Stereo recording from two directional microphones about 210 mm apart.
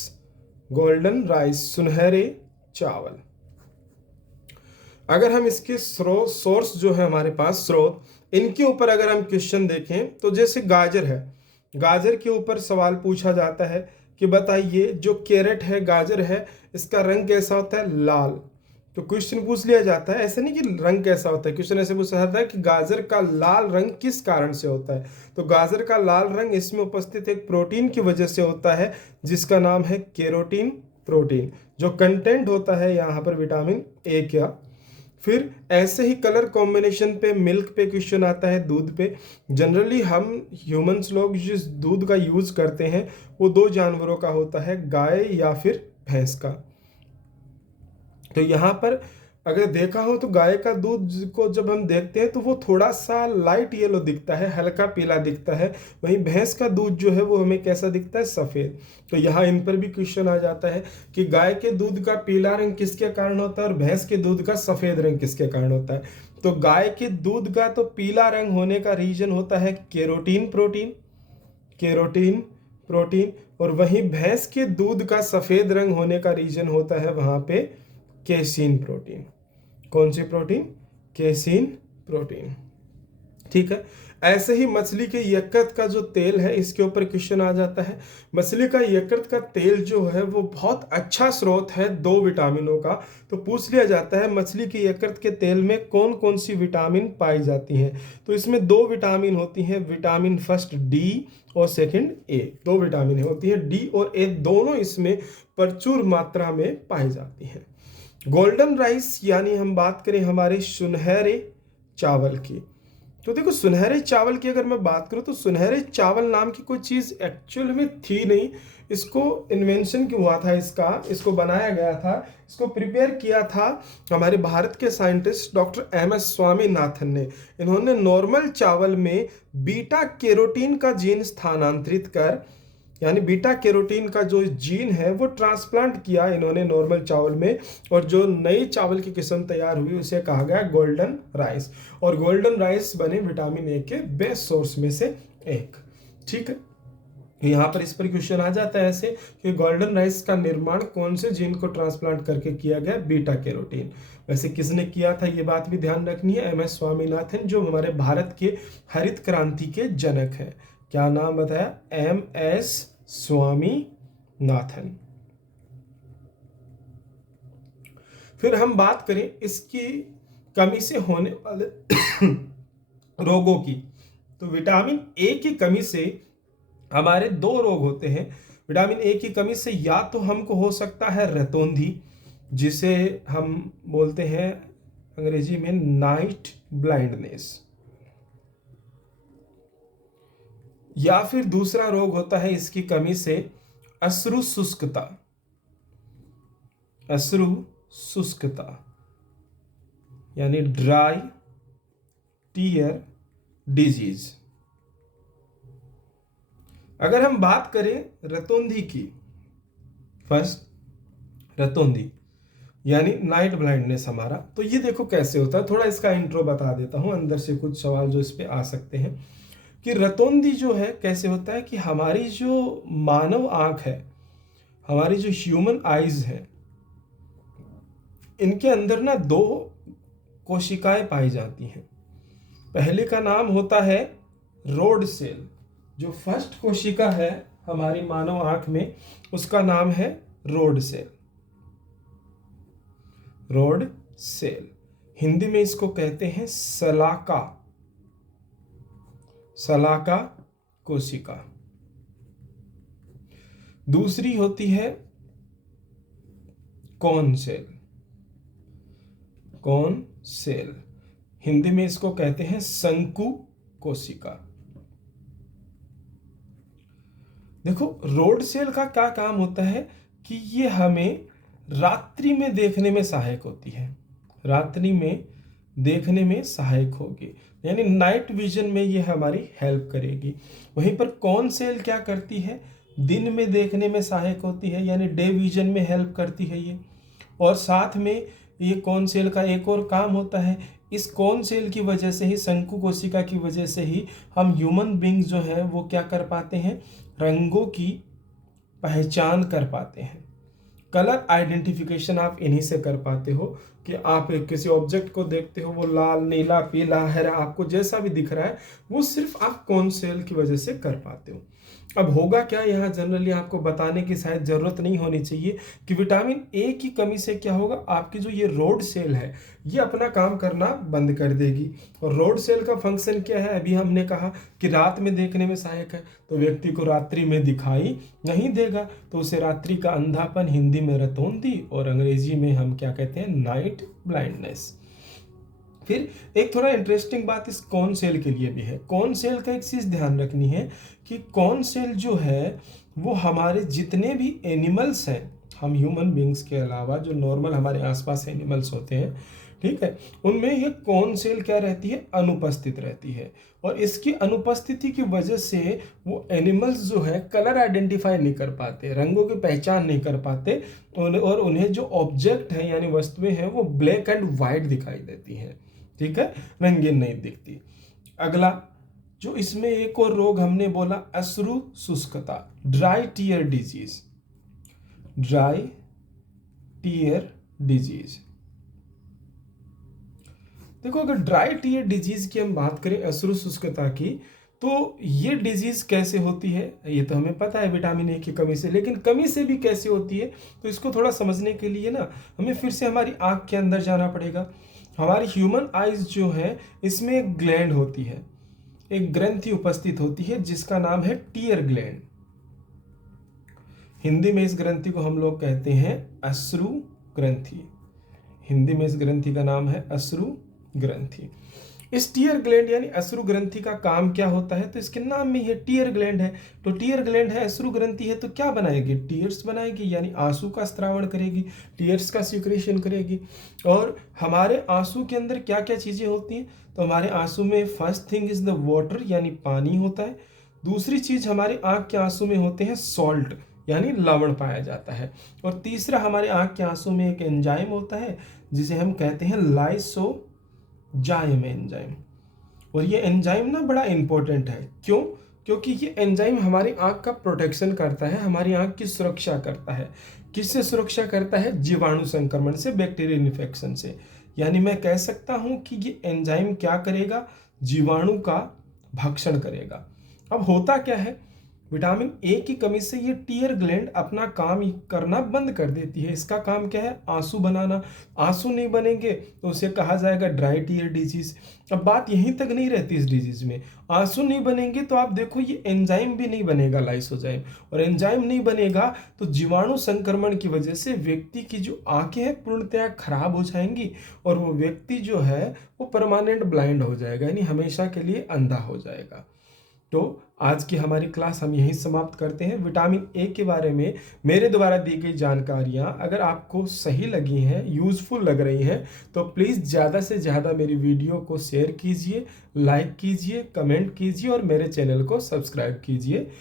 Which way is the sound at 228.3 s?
35° left (ahead or behind).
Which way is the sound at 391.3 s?
35° left (ahead or behind).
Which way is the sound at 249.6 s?
35° left (ahead or behind).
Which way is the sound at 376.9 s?
35° left (ahead or behind).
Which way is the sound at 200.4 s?
40° left (ahead or behind).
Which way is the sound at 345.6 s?
30° left (ahead or behind).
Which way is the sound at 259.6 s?
35° left (ahead or behind).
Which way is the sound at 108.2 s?
45° left (ahead or behind).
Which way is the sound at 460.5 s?
30° left (ahead or behind).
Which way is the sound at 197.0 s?
40° left (ahead or behind).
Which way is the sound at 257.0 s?
35° left (ahead or behind).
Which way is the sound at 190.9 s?
45° left (ahead or behind).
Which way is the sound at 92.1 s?
50° left (ahead or behind).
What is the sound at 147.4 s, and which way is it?
Speech, 40° left (ahead or behind).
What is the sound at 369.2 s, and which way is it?
Speech, 30° left (ahead or behind).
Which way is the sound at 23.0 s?
50° left (ahead or behind).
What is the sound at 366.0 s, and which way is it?
Speech, 35° left (ahead or behind).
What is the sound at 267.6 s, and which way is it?
Speech, 35° left (ahead or behind).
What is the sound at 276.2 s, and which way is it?
A man's voice, 35° left (ahead or behind).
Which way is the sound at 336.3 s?
35° left (ahead or behind).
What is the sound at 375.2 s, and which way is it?
Speech, 30° left (ahead or behind).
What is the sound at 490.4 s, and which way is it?
Speech, 40° left (ahead or behind).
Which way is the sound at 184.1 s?
40° left (ahead or behind).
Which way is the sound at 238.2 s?
30° left (ahead or behind).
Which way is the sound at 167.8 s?
40° left (ahead or behind).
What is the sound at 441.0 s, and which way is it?
Speech, 30° left (ahead or behind).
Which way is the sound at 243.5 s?
40° left (ahead or behind).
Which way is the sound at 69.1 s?
40° left (ahead or behind).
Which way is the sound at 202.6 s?
40° left (ahead or behind).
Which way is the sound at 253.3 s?
35° left (ahead or behind).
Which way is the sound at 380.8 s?
30° left (ahead or behind).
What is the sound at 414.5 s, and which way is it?
Speech, 35° left (ahead or behind).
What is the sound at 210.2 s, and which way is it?
Speech, 40° left (ahead or behind).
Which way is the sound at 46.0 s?
45° left (ahead or behind).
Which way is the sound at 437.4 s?
30° left (ahead or behind).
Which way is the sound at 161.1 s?
40° left (ahead or behind).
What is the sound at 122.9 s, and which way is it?
Speech, 45° left (ahead or behind).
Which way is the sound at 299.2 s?
30° left (ahead or behind).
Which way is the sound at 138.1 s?
50° left (ahead or behind).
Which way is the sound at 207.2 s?
40° left (ahead or behind).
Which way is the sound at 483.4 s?
35° left (ahead or behind).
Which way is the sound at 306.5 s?
30° left (ahead or behind).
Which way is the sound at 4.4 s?
50° left (ahead or behind).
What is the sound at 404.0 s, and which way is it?
Speech, 35° left (ahead or behind).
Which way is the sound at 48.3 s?
40° left (ahead or behind).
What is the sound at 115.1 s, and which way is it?
Speech, 45° left (ahead or behind).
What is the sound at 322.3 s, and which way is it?
Speech, 45° left (ahead or behind).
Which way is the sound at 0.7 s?
45° left (ahead or behind).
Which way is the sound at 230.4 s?
35° left (ahead or behind).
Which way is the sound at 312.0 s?
45° left (ahead or behind).